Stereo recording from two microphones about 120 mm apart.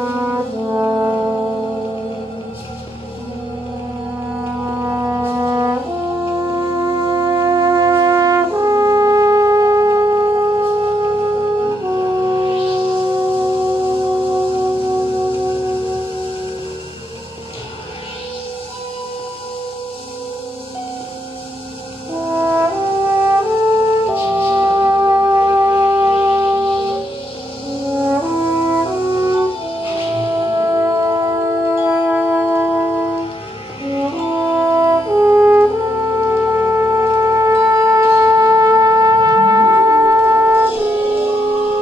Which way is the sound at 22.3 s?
20° right (ahead or behind).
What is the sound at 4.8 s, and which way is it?
Brass instrument, 25° right (ahead or behind).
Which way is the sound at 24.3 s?
20° right (ahead or behind).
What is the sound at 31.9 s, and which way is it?
Music, 10° right (ahead or behind).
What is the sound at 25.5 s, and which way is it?
Shofar, 25° right (ahead or behind).